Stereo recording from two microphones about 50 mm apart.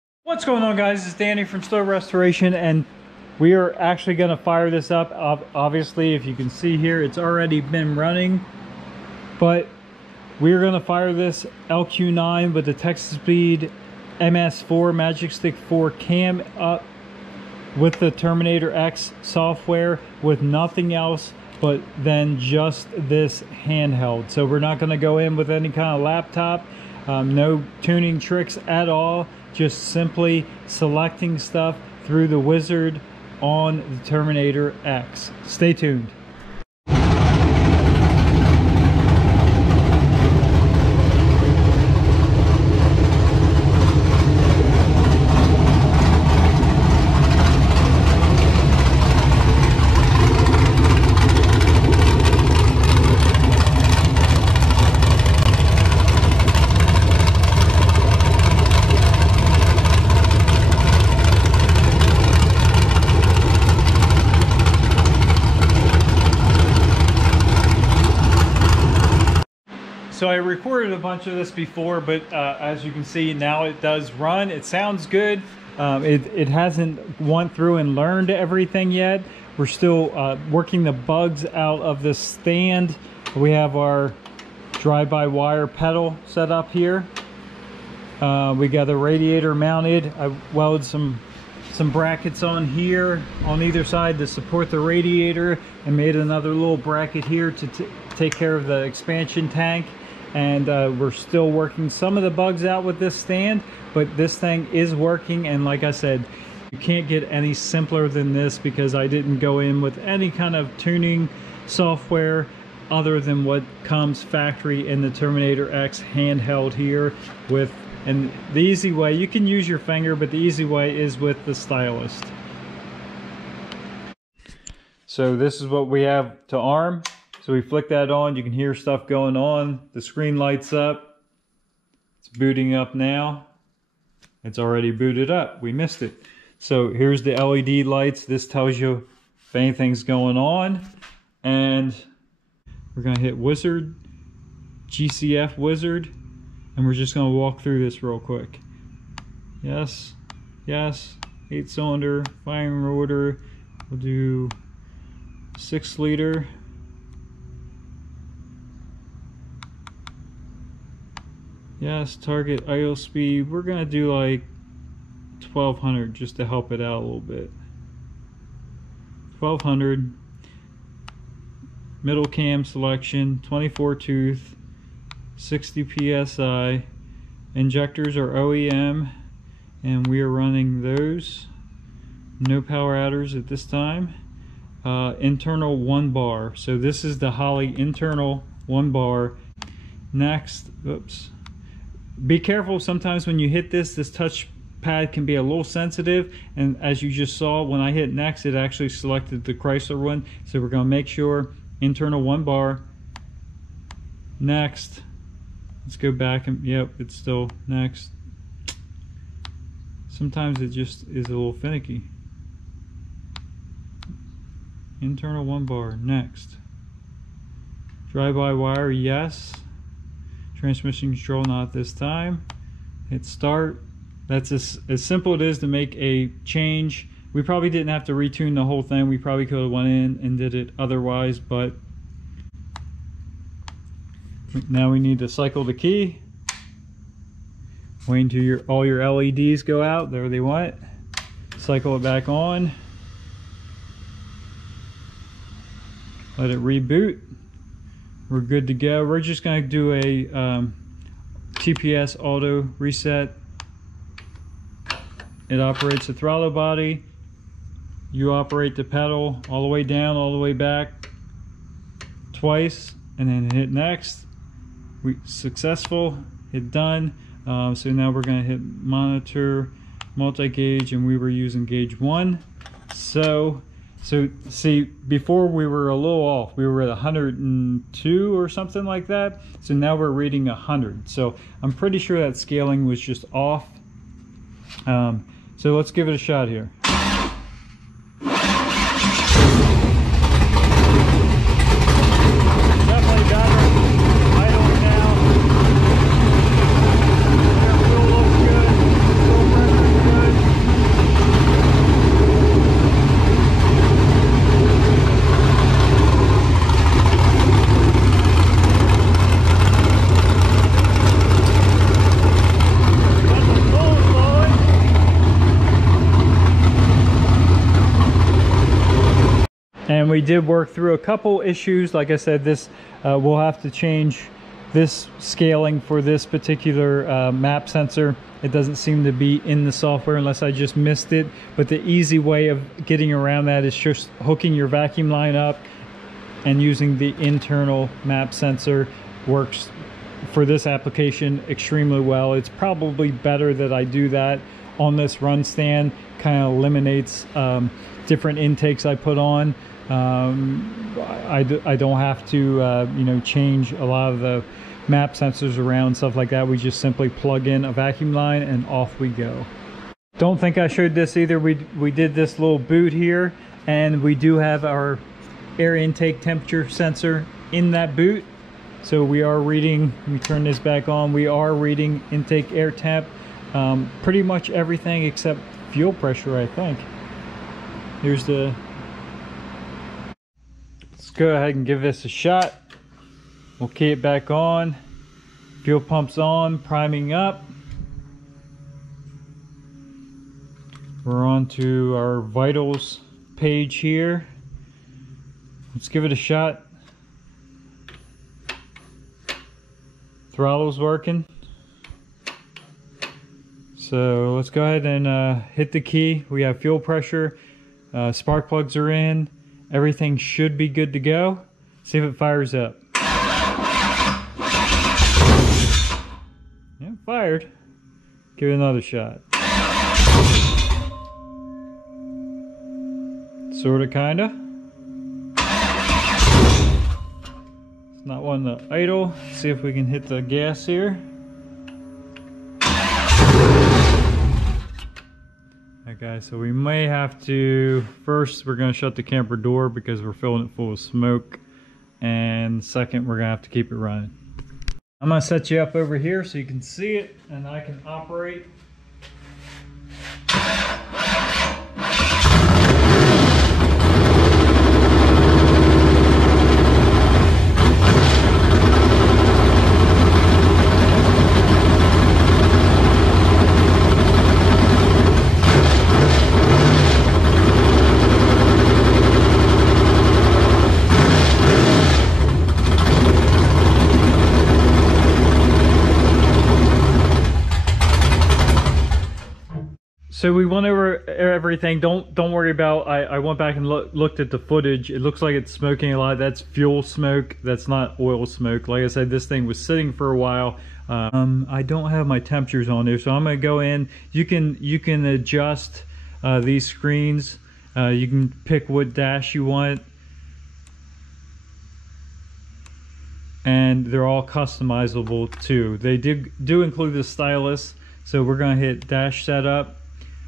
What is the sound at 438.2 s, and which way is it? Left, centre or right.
A man's voice, left.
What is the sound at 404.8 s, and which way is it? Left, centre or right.
Speech, left.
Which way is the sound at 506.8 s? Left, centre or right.
Right.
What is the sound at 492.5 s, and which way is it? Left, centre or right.
Speech, right.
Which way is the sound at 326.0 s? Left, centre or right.
Left.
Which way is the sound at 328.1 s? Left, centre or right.
Centre.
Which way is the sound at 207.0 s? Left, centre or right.
Left.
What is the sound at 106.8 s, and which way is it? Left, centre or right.
Speech, left.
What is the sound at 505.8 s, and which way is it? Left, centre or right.
Speech, right.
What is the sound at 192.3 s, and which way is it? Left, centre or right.
Speech, left.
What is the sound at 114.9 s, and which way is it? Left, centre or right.
Speech, left.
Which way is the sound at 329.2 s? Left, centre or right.
Left.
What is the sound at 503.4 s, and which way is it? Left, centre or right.
Speech, right.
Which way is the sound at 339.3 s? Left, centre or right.
Left.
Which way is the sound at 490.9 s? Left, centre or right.
Right.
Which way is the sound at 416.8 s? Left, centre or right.
Left.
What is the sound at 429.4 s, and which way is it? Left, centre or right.
Speech, left.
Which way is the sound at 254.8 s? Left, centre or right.
Centre.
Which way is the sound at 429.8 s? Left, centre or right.
Left.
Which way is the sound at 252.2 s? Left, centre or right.
Left.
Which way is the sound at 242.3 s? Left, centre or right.
Left.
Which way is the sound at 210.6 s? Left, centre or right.
Left.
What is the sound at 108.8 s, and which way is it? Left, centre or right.
Speech, left.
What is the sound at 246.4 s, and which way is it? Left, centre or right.
Speech, left.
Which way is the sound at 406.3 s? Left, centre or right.
Right.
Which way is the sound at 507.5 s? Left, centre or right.
Right.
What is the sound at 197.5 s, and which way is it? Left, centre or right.
Speech, left.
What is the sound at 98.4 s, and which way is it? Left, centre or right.
Speech, right.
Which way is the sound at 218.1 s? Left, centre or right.
Left.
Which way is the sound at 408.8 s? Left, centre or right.
Right.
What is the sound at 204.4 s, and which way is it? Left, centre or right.
Speech, left.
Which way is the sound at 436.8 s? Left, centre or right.
Left.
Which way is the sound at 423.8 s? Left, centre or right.
Left.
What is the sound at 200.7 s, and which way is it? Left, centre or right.
Speech, left.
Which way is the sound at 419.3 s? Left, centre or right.
Centre.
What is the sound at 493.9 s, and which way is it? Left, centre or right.
Speech, right.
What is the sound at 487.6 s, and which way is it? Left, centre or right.
Speech, right.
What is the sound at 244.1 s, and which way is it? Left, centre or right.
Vehicle, centre.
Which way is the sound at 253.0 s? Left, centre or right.
Left.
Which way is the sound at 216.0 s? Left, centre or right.
Left.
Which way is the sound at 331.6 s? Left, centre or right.
Left.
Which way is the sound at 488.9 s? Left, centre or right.
Right.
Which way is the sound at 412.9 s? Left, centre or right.
Centre.